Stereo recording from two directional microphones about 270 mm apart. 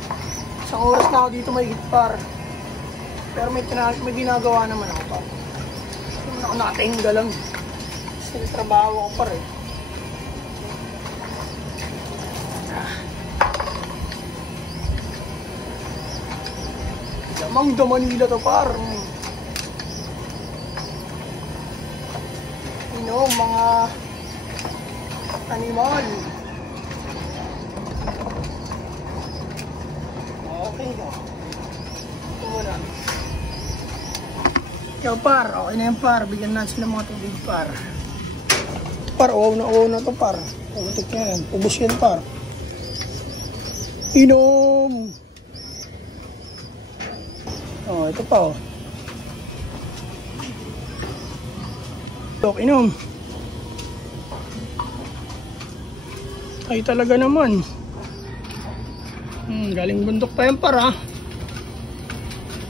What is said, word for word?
Isang oras na ako dito may par. Pero may, may ginagawa naman ako par. Ako nakatingga lang. Kasi trabaho ko par eh. Damang da Manila to par. You know, mga animal. Okay na. Ito muna. Yo par, okay na yan par. Bigyan natin sila mga tubig par. Par, wow na wow na to par. Umatik yan. Ubus yan par. Inom! Oh, ito pa oh. Tok, inom. Ay talaga naman. Hmm, galing bundok pa yan para.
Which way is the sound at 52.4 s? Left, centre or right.
Centre.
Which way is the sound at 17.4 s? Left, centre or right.
Centre.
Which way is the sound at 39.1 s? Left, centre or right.
Centre.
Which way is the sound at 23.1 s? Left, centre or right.
Centre.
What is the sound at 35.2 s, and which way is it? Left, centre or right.
Speech, centre.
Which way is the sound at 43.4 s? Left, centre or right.
Right.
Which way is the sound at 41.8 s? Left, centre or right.
Centre.